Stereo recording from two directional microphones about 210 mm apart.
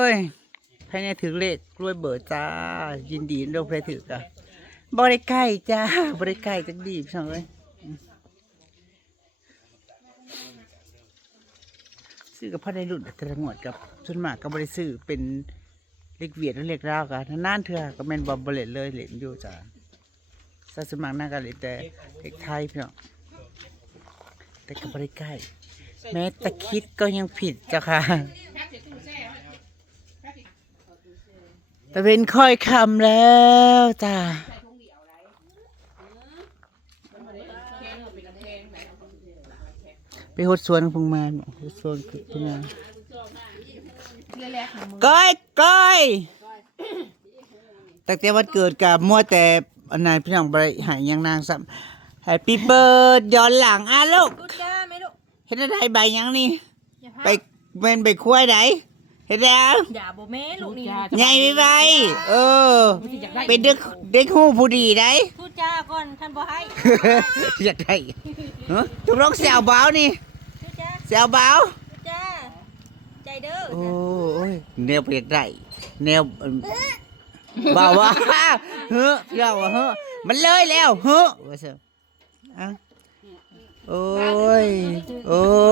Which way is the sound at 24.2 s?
Centre (ahead or behind).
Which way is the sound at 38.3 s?
45° right (ahead or behind).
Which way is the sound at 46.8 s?
15° left (ahead or behind).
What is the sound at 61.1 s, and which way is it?
A woman's voice, 35° right (ahead or behind).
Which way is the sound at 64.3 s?
40° right (ahead or behind).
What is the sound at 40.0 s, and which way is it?
Speech, 20° right (ahead or behind).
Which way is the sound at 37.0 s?
55° right (ahead or behind).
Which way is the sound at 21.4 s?
10° right (ahead or behind).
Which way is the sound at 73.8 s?
50° right (ahead or behind).